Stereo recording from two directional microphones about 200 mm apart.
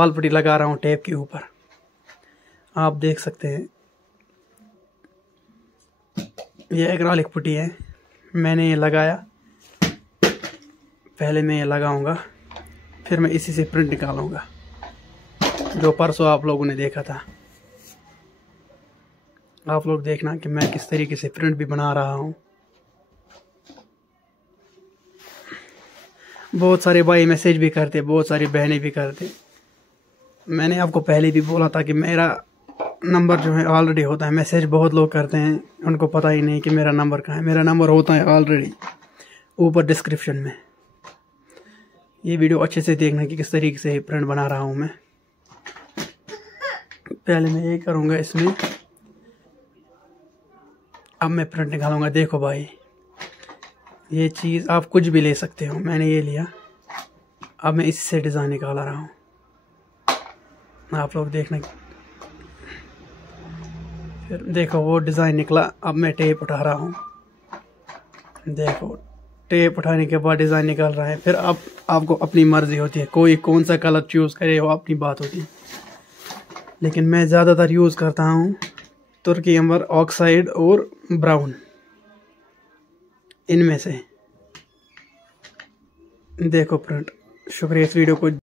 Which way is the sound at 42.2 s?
10° left (ahead or behind).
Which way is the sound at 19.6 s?
5° left (ahead or behind).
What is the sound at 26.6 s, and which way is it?
A man's voice, 10° left (ahead or behind).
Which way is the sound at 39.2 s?
10° left (ahead or behind).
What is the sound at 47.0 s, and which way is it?
Speech, 5° left (ahead or behind).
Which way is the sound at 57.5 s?
10° left (ahead or behind).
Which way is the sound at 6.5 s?
10° left (ahead or behind).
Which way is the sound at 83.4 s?
5° left (ahead or behind).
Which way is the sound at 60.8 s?
10° left (ahead or behind).